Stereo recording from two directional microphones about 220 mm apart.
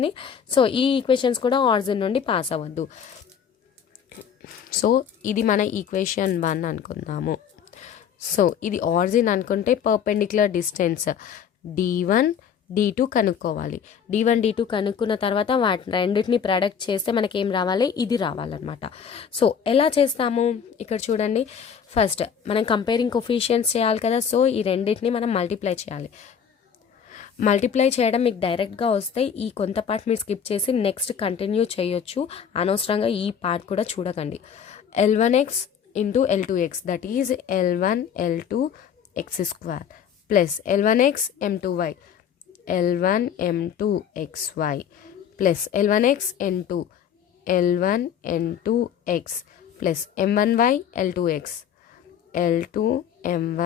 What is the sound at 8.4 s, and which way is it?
Speech, 35° left (ahead or behind).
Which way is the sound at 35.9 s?
35° left (ahead or behind).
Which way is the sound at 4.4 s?
40° left (ahead or behind).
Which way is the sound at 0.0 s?
25° left (ahead or behind).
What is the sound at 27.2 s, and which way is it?
A woman's voice, 35° left (ahead or behind).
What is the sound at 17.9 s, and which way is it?
A woman's voice, 15° left (ahead or behind).